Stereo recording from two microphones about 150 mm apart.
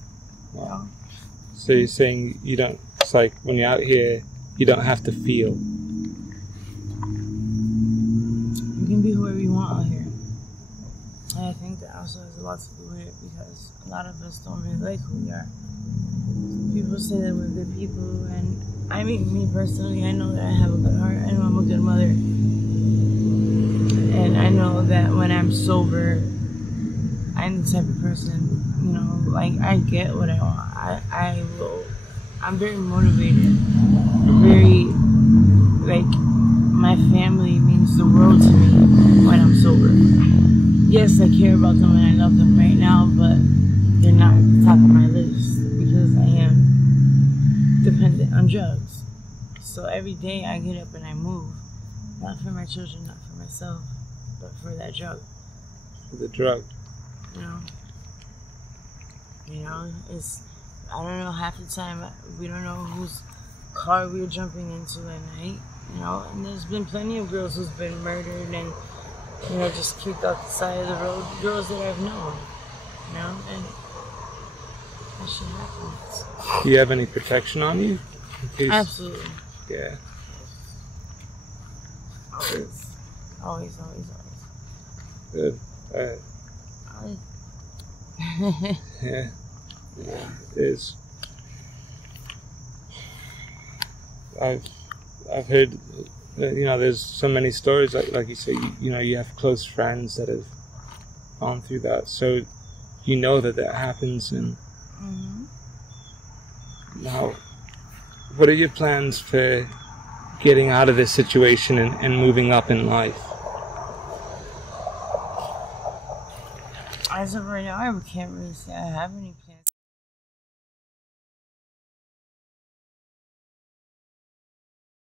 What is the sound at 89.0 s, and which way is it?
Speech, 20° right (ahead or behind).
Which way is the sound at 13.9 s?
10° right (ahead or behind).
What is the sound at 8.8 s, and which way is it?
Speech, 10° right (ahead or behind).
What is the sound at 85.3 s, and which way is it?
Speech, 25° right (ahead or behind).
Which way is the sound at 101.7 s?
25° right (ahead or behind).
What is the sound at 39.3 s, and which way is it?
Speech, 5° right (ahead or behind).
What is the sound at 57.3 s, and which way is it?
Speech, centre (ahead or behind).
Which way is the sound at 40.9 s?
10° right (ahead or behind).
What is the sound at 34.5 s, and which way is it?
Speech, 5° right (ahead or behind).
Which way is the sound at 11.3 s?
10° right (ahead or behind).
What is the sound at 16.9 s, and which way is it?
Speech, 15° right (ahead or behind).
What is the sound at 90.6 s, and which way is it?
Speech, 20° right (ahead or behind).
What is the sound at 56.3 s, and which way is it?
Speech, 35° right (ahead or behind).